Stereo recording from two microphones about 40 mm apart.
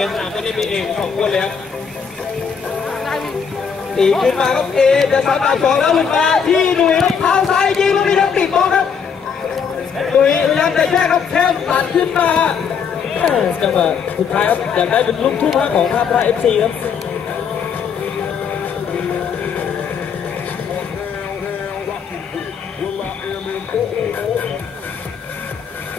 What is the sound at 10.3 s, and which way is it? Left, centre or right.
Speech, centre.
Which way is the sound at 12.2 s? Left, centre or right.
Left.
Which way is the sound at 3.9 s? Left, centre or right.
Centre.